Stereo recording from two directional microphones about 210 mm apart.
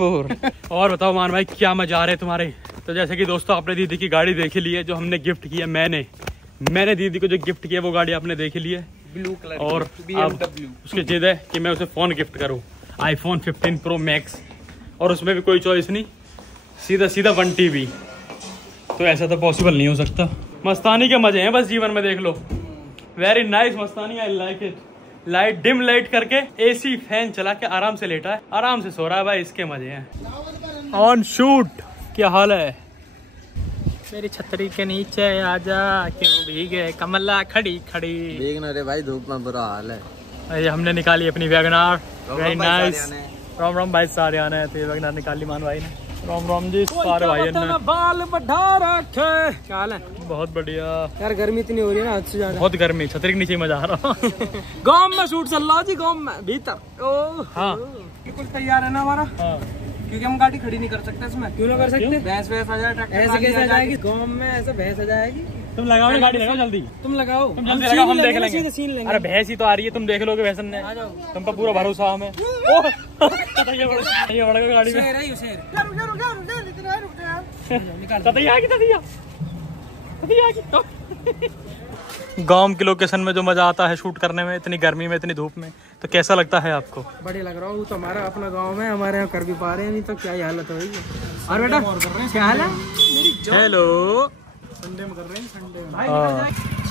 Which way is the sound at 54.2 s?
15° right (ahead or behind).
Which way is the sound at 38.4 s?
15° right (ahead or behind).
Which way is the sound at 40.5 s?
Centre (ahead or behind).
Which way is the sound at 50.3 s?
Centre (ahead or behind).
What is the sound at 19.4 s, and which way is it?
Speech, centre (ahead or behind).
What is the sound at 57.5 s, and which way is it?
Speech, centre (ahead or behind).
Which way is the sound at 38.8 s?
15° right (ahead or behind).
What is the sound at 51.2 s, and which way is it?
Speech, 15° right (ahead or behind).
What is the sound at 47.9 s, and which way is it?
Speech, 15° right (ahead or behind).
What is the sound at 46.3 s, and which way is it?
Speech, 5° right (ahead or behind).